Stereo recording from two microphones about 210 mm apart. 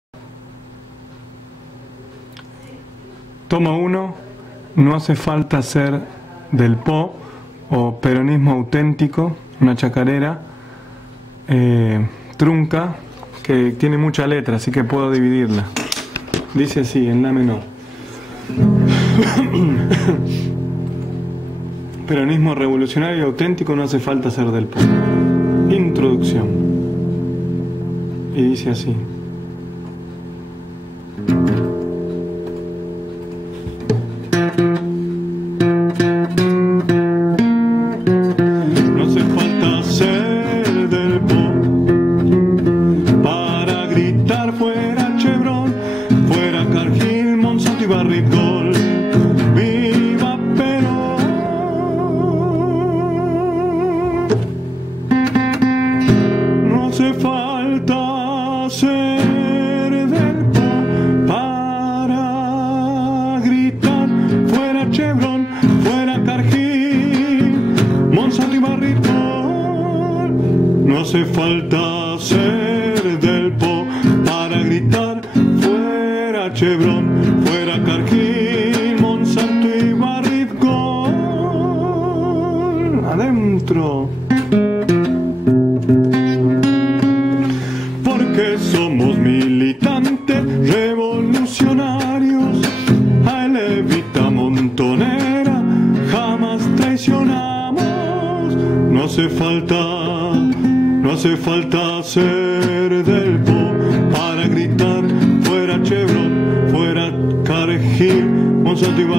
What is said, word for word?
Toma uno, no hace falta hacer del P O o peronismo auténtico, una chacarera eh, trunca que tiene mucha letra, así que puedo dividirla. Dice así, en la menor. Peronismo revolucionario y auténtico, no hace falta hacer del P O. Introducción. Y dice así. No hace falta hacer del P O para gritar fuera Chevron, fuera Cargill, Monsanto y Barrick-Gold. ¡Viva Perón! No hace falta ser del P O para gritar fuera Chevron, fuera Cargill, Monsanto y Barrick-Gold. No hace falta ser del P O para gritar fuera Chevron, fuera Cargill, Monsanto y Barrick-Gold. Adentro. Porque somos militantes revolucionarios, a Levita Montonera jamás traicionamos. No hace falta, no hace falta ser del P O para gritar fuera Chevron, fuera Cargill, Monsanto y Barrick-Gold.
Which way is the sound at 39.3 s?
15° right (ahead or behind).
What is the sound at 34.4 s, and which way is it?
Music, 10° right (ahead or behind).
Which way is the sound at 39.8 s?
Centre (ahead or behind).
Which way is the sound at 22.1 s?
Centre (ahead or behind).